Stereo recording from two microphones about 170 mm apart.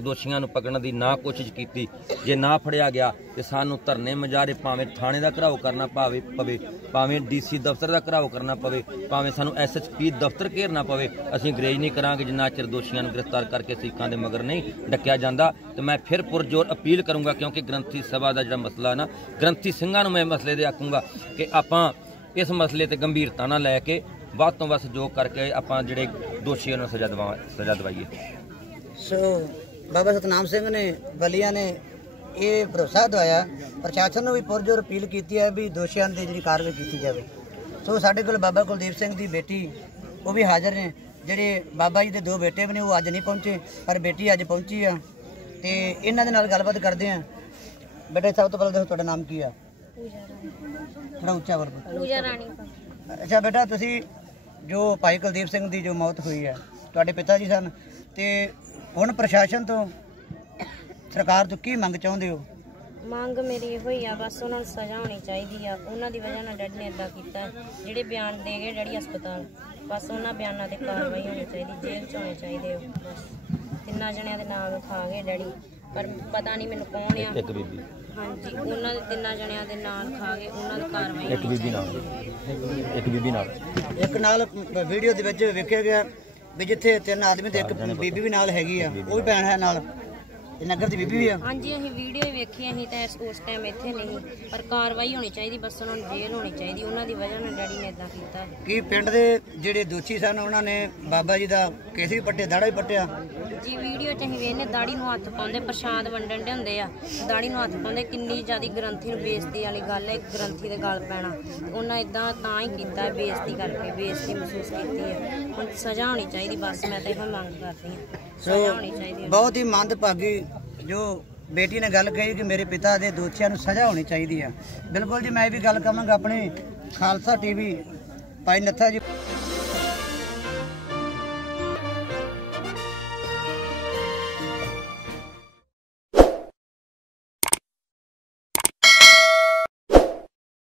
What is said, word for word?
ਦੋਸ਼ੀਆਂ ਨੂੰ ਪਕੜਨ ਦੀ ਨਾ ਕੋਸ਼ਿਸ਼ ਕੀਤੀ। ਜੇ ਨਾ ਫੜਿਆ ਗਿਆ ਤੇ ਸਾਨੂੰ ਧਰਨੇ ਮੁਜ਼ਾਹਰੇ ਭਾਵੇਂ ਥਾਣੇ ਦਾ ਘਰਾਓ ਕਰਨਾ ਪਾਵੇ ਪਵੇ ਭਾਵੇਂ ਡੀਸੀ ਦਫ਼ਤਰ ਦਾ ਘਰਾਓ ਕਰਨਾ ਪਵੇ ਭਾਵੇਂ ਸਾਨੂੰ ਐਸ ਐਚ ਪੀ ਦਫ਼ਤਰ ਘੇਰਨਾ ਪਵੇ, ਅਸੀਂ ਗਰੇਜ ਨਹੀਂ ਕਰਾਂਗੇ ਜਿੰਨਾ ਚਿਰ ਦੋਸ਼ੀਆਂ ਨੂੰ ਗ੍ਰਿਫਤਾਰ ਕਰਕੇ ਸਿੱਖਾਂ ਦੇ ਮਗਰ ਨਹੀਂ ਡੱਕਿਆ ਜਾਂਦਾ। ਤੇ ਮੈਂ ਫਿਰ ਪੁਰਜੋਰ ਅਪੀਲ ਕਰੂੰਗਾ, ਕਿਉਂਕਿ ਗ੍ਰੰਥੀ ਸਭਾ ਦਾ ਜਿਹੜਾ ਮਸਲਾ ਨਾ, ਗ੍ਰੰਥੀ ਸਿੰਘਾਂ ਨੂੰ ਮੈਂ ਮਸਲੇ ਦੇ ਆਖੂੰਗਾ ਕਿ ਆਪਾਂ ਇਸ ਮਸਲੇ ਤੇ ਗੰਭੀਰਤਾ ਨਾਲ ਲੈ ਕੇ ਵੱਧ ਤੋਂ ਵੱਧ ਸਹਿਯੋਗ ਕਰਕੇ ਆਪਾਂ ਜਿਹੜੇ ਦੋਸ਼ੀਆਂ ਨੂੰ ਸਜ਼ਾ ਦਵਾ ਸਜ਼ਾ ਦਵਾਈਏ। ਸੋ ਬਾਬਾ ਸਤਨਾਮ ਸਿੰਘ ਨੇ ਬਲੀਆਂ ਨੇ ਇਹ ਭਰੋਸਾ ਦਵਾਇਆ, ਪ੍ਰਸ਼ਾਸਨ ਨੂੰ ਵੀ ਪੁਰਜੋਰ ਅਪੀਲ ਕੀਤੀ ਹੈ ਵੀ ਦੋਸ਼ੀਆਂ ਦੀ ਜਿਹੜੀ ਕਾਰਵਾਈ ਕੀਤੀ ਜਾਵੇ। ਸੋ ਸਾਡੇ ਕੋਲ ਬਾਬਾ ਕੁਲਦੀਪ ਸਿੰਘ ਦੀ ਬੇਟੀ ਉਹ ਵੀ ਹਾਜ਼ਰ ਨੇ, ਜਿਹੜੇ ਬਾਬਾ ਜੀ ਦੇ ਦੋ ਬੇਟੇ ਵੀ ਨੇ ਉਹ ਅੱਜ ਨਹੀਂ ਪਹੁੰਚੇ ਪਰ ਬੇਟੀ ਅੱਜ ਪਹੁੰਚੀ ਆ ਤੇ ਇਹਨਾਂ ਦੇ ਨਾਲ ਗੱਲਬਾਤ ਕਰਦੇ ਆ। ਬੇਟੇ ਸਭ ਤੋਂ ਪਹਿਲਾਂ ਦੇਖੋ ਤੁਹਾਡਾ ਨਾਮ ਕੀ ਆ? ਥੋੜਾ ਉੱਚਾ ਬੋਲੋ। ਪੂਜਾ ਰਾਣੀ। ਅੱਛਾ ਬੇਟਾ, ਤੁਸੀਂ ਜੋ ਭਾਈ ਕੁਲਦੀਪ ਸਿੰਘ ਦੀ ਜੋ ਮੌਤ ਹੋਈ ਹੈ ਤੁਹਾਡੇ ਪਿਤਾ ਜੀ ਸਨ, ਤੇ ਹੁਣ ਪ੍ਰਸ਼ਾਸਨ ਤੋਂ ਸਰਕਾਰ ਤੋਂ ਕੀ ਮੰਗ ਚਾਹੁੰਦੇ ਹੋ? ਮੰਗ ਮੇਰੀ ਹੋਈ ਆ ਬਸ ਉਹਨਾਂ ਨੂੰ ਸਜ਼ਾ ਹੋਣੀ ਚਾਹੀਦੀ ਆ। ਉਹਨਾਂ ਦੀ ਵਜ੍ਹਾ ਨਾਲ ਡੈਡੀ ਨੇ ਇਦਾਂ ਕੀਤਾ, ਜਿਹੜੇ ਬਿਆਨ ਦੇ ਗਏ ਡੈਡੀ ਹਸਪਤਾਲ, ਬਸ ਉਹਨਾਂ ਬਿਆਨਾਂ ਤੇ ਕਾਰਵਾਈ ਹੋਣੀ ਚਾਹੀਦੀ, ਜੇਲ੍ਹ 'ਚ ਹੋਣੇ ਚਾਹੀਦੇ। ਬਸ ਤਿੰਨਾਂ ਜਣਿਆਂ ਦੇ ਨਾਮ ਖਾ ਗਏ ਡੈਡੀ, ਪਰ ਪਤਾ ਨਹੀਂ ਮੈਨੂੰ ਕੌਣ ਆ। ਇੱਕ ਬੀਬੀ। ਹਾਂਜੀ, ਉਹਨਾਂ ਦੇ ਤਿੰਨਾਂ ਜਣਿਆਂ ਦੇ ਨਾਮ ਖਾ ਗਏ, ਉਹਨਾਂ ਦੀ ਕਾਰਵਾਈ। ਇੱਕ ਬੀਬੀ ਨਾਲ ਇੱਕ ਬੀਬੀ ਨਾਲ ਇੱਕ ਨਾਲ ਵੀਡੀਓ ਦੇ ਵਿੱਚ ਵੇਖਿਆ ਗਿਆ ਵੀ ਜਿੱਥੇ ਤਿੰਨ ਆਦਮੀ ਤੇ ਇੱਕ ਬੀਬੀ ਵੀ ਨਾਲ ਹੈਗੀ ਆ, ਉਹ ਵੀ ਭੈਣ ਹੈ ਨਾਲ, ਨਗਰ ਦੀ ਬੀਬੀ ਵੀ ਆ। ਹਾਂਜੀ, ਅਸੀਂ ਵੀਡੀਓ ਹੀ ਵੇਖੀ, ਅਸੀਂ ਤਾਂ ਉਸ ਟਾਈਮ ਇੱਥੇ ਨਹੀਂ, ਪਰ ਕਾਰਵਾਈ ਹੋਣੀ ਚਾਹੀਦੀ, ਬਸ ਉਹਨਾਂ ਨੂੰ ਜੇਲ੍ਹ ਹੋਣੀ ਚਾਹੀਦੀ। ਉਹਨਾਂ ਦੀ ਵਜ੍ਹਾ ਨਾਲ ਡੈਡੀ ਨੇ ਇਦਾਂ ਕੀਤਾ। ਕੀ ਪਿੰਡ ਦੇ ਜਿਹੜੇ ਦੋਸ਼ੀ ਸਨ ਉਹਨਾਂ ਨੇ ਬਾਬਾ ਜੀ ਦਾ ਕੇਸ ਵੀ ਪੱਟਿਆ, ਦਾੜਾ ਵੀ ਪੱਟਿਆ? ਜੀ ਵੀਡੀਓ 'ਚ ਅਸੀਂ ਵੇਖਦੇ ਦਾੜੀ ਨੂੰ ਹੱਥ ਪਾਉਂਦੇ, ਪ੍ਰਸ਼ਾਦ ਵੰਡਣ ਦੇ ਹੁੰਦੇ ਆ, ਦਾੜੀ ਨੂੰ ਹੱਥ ਪਾਉਂਦੇ। ਕਿੰਨੀ ਜ਼ਿਆਦਾ ਗ੍ਰੰਥੀ ਨੂੰ ਬੇਇੱਜ਼ਤੀ ਵਾਲੀ ਗੱਲ ਹੈ, ਗ੍ਰੰਥੀ ਦੇ ਗੱਲ ਪੈਣਾ। ਉਹਨਾਂ ਇਦਾਂ ਤਾਂ ਹੀ ਕੀਤਾ, ਬੇਇੱਜ਼ਤੀ ਕਰਕੇ ਬੇਇੱਜ਼ਤੀ ਮਹਿਸੂਸ ਕੀਤੀ ਹੈ। ਹੁਣ ਸਜ਼ਾ ਹੋਣੀ ਚਾਹੀਦੀ, ਬਸ ਮੈਂ ਤਾਂ ਇਹੋ ਮੰਗ ਕਰਦੀ ਹਾਂ, ਸਜ਼ਾ ਹੋਣੀ ਚਾਹੀਦੀ। ਬਹੁਤ ਹੀ ਮੰਦਭਾਗੀ ਜੋ ਬੇਟੀ ਨੇ ਗੱਲ ਕਹੀ ਕਿ ਮੇਰੇ ਪਿਤਾ ਦੇ ਦੋਸ਼ੀਆਂ ਨੂੰ ਸਜ਼ਾ ਹੋਣੀ ਚਾਹੀਦੀ ਆ। ਬਿਲਕੁਲ ਜੀ, ਮੈਂ ਇਹ ਵੀ ਗੱਲ ਕਹਾਂਗਾ ਆਪਣੇ ਖਾਲਸਾ ਟੀਵੀ ਭਾਈ ਨੱਥਾ ਜੀ।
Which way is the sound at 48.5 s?
25° left (ahead or behind).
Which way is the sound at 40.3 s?
35° left (ahead or behind).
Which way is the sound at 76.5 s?
65° left (ahead or behind).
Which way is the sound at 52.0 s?
10° left (ahead or behind).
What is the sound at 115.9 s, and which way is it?
A woman's voice, 15° left (ahead or behind).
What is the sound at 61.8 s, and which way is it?
Speech, 75° left (ahead or behind).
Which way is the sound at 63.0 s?
15° left (ahead or behind).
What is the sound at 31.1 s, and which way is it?
Speech, 40° left (ahead or behind).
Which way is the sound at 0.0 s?
10° left (ahead or behind).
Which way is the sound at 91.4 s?
15° left (ahead or behind).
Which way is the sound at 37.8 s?
20° left (ahead or behind).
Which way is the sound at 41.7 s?
30° left (ahead or behind).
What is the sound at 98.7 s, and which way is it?
Speech, 50° left (ahead or behind).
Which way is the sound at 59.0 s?
45° left (ahead or behind).